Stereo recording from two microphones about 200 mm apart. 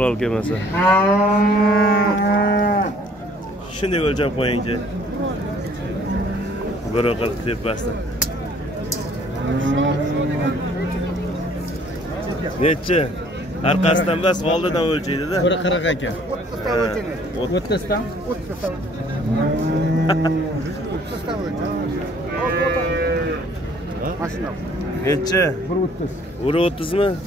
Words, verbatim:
Al kelmasa. Shunday o'lchab qo'yingchi. bir qirq tepasida. Necha? Arkasidan bas, oldidan o'lchaydi-da. bir qirq ekan. o'ttizdan? o'ttizdan. o'ttizdan o'lchaydi. Mashina. Necha? bir o'ttiz. bir o'ttiz mi?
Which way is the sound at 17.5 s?
55° left (ahead or behind).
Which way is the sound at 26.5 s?
30° left (ahead or behind).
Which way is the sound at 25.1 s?
15° left (ahead or behind).